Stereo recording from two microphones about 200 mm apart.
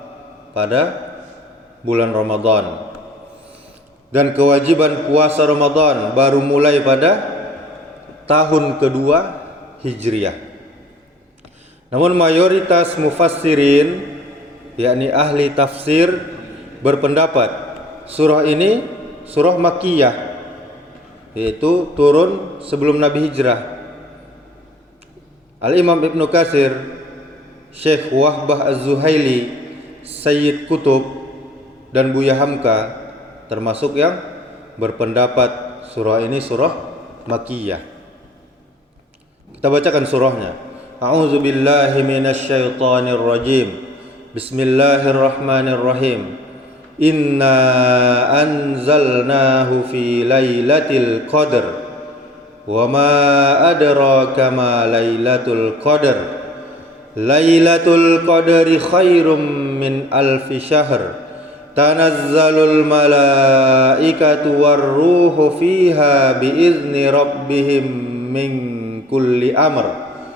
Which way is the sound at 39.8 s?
30° right (ahead or behind).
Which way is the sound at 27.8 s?
30° right (ahead or behind).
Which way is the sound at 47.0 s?
30° right (ahead or behind).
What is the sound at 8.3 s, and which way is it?
A man's voice, 30° right (ahead or behind).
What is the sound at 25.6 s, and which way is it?
A man's voice, 30° right (ahead or behind).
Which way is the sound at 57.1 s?
30° right (ahead or behind).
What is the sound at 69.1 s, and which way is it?
Mantra, 30° right (ahead or behind).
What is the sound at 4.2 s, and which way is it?
A man's voice, 30° right (ahead or behind).